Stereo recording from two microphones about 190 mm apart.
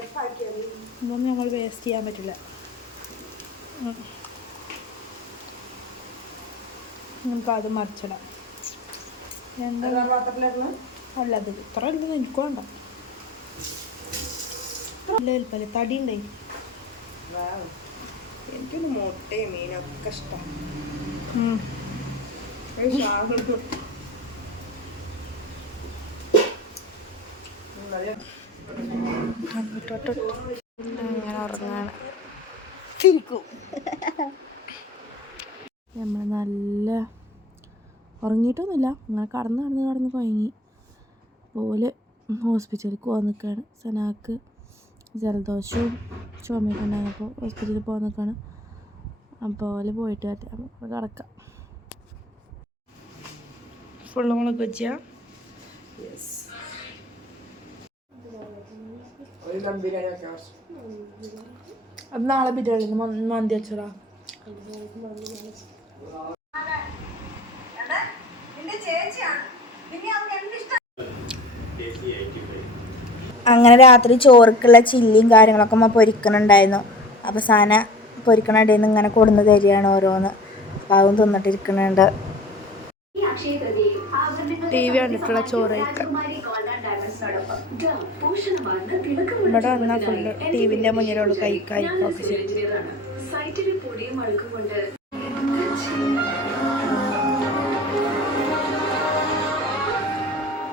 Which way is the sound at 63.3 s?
Centre (ahead or behind).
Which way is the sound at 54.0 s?
5° right (ahead or behind).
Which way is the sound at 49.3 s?
15° right (ahead or behind).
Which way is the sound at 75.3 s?
10° left (ahead or behind).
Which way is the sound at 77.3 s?
25° left (ahead or behind).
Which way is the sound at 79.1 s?
25° left (ahead or behind).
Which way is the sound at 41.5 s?
15° right (ahead or behind).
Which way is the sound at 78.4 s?
15° left (ahead or behind).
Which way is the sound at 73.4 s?
35° left (ahead or behind).